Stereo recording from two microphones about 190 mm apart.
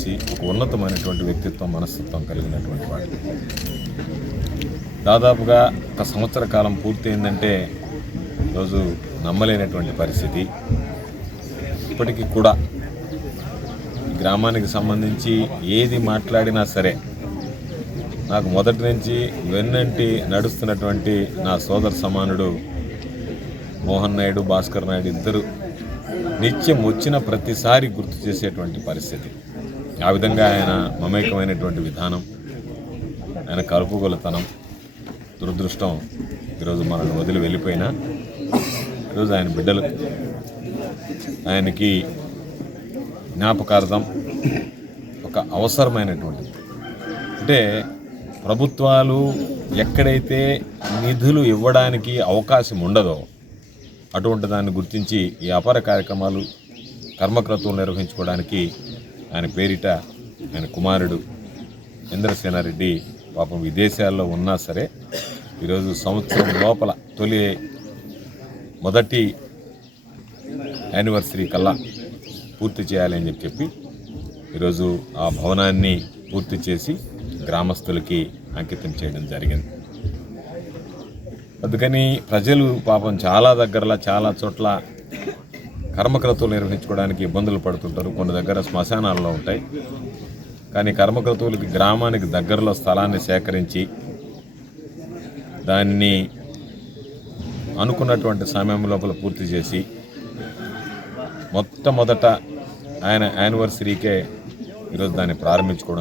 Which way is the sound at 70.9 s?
Centre (ahead or behind).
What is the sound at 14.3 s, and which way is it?
Speech, 5° right (ahead or behind).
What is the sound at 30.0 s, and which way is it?
Speech, centre (ahead or behind).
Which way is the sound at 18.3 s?
Centre (ahead or behind).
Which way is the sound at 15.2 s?
35° right (ahead or behind).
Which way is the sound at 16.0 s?
Centre (ahead or behind).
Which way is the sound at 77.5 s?
Centre (ahead or behind).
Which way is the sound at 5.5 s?
Centre (ahead or behind).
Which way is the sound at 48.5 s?
Centre (ahead or behind).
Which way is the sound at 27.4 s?
30° right (ahead or behind).